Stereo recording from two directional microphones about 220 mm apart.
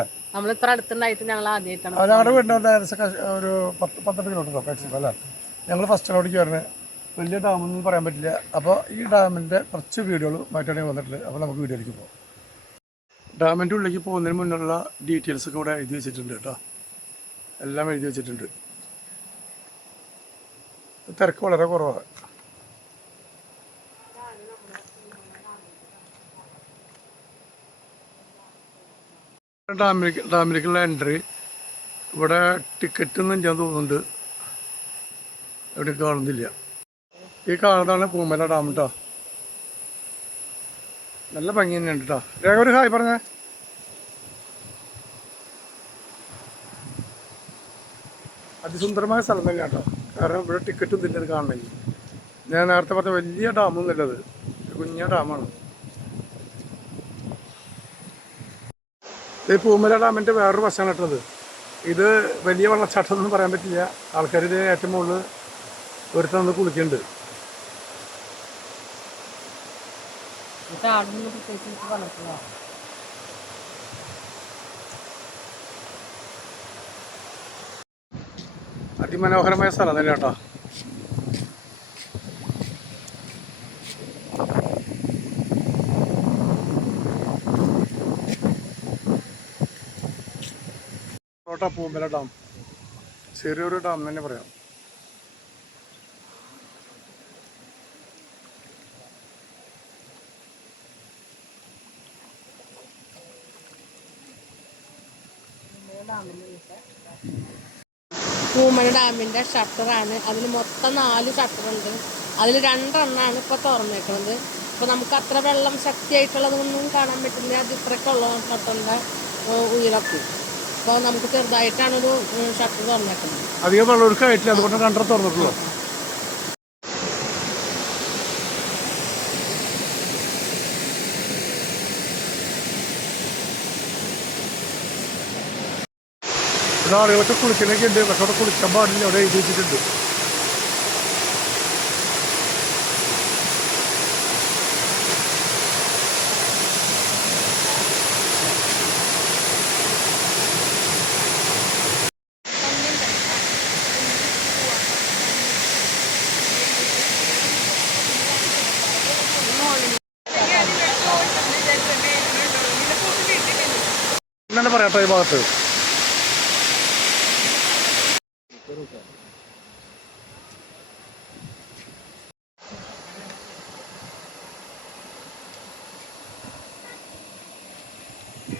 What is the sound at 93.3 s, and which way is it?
Speech, 5° left (ahead or behind).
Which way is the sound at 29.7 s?
Centre (ahead or behind).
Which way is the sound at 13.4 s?
5° left (ahead or behind).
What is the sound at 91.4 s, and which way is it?
Speech, 5° left (ahead or behind).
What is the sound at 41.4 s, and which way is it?
Speech, 5° left (ahead or behind).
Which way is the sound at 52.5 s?
10° left (ahead or behind).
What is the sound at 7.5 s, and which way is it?
Speech, 10° left (ahead or behind).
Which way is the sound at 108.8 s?
35° left (ahead or behind).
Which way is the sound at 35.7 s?
5° left (ahead or behind).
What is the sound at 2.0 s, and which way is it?
Speech, 10° left (ahead or behind).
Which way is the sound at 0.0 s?
Centre (ahead or behind).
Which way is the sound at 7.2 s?
Centre (ahead or behind).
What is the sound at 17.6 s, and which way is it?
Speech, centre (ahead or behind).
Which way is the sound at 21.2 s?
Centre (ahead or behind).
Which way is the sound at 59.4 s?
5° right (ahead or behind).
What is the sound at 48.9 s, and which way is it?
Speech, 10° left (ahead or behind).